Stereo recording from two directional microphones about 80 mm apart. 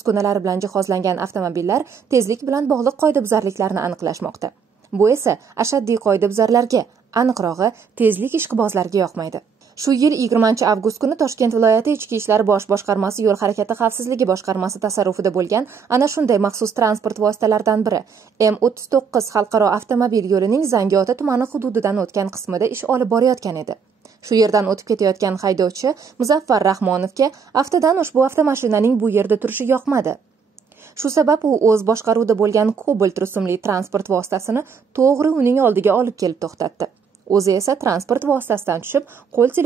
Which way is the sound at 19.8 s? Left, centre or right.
Right.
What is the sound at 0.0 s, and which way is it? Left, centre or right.
A woman's voice, right.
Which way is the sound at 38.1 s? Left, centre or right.
Right.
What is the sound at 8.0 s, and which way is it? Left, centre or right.
A woman's voice, right.